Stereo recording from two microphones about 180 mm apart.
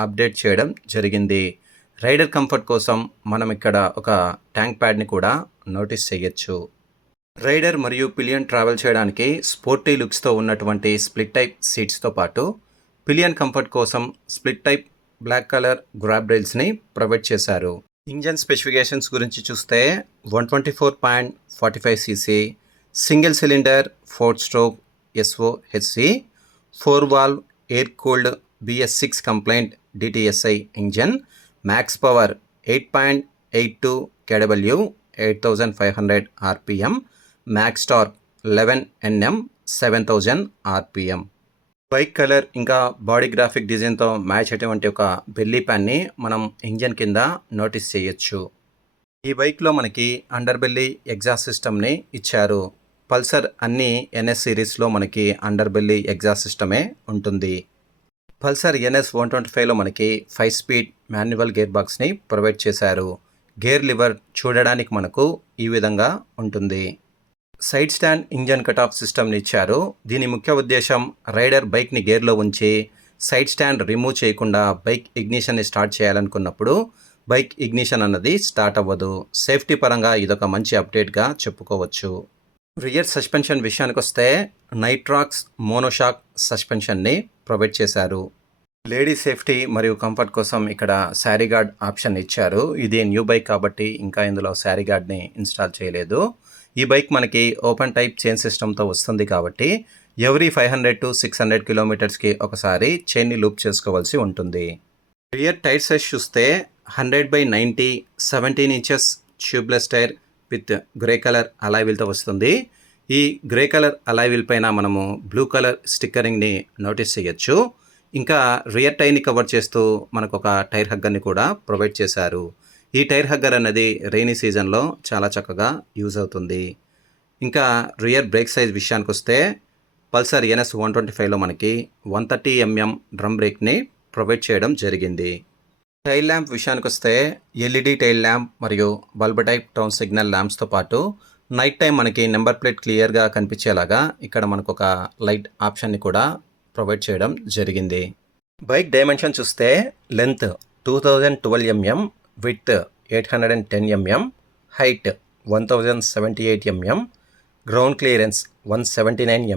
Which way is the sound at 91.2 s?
15° right (ahead or behind).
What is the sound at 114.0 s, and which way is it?
Speech, 15° right (ahead or behind).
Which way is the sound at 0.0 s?
10° right (ahead or behind).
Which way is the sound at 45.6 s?
15° right (ahead or behind).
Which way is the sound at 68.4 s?
15° right (ahead or behind).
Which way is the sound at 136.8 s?
15° right (ahead or behind).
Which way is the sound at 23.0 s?
15° right (ahead or behind).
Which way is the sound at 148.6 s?
15° right (ahead or behind).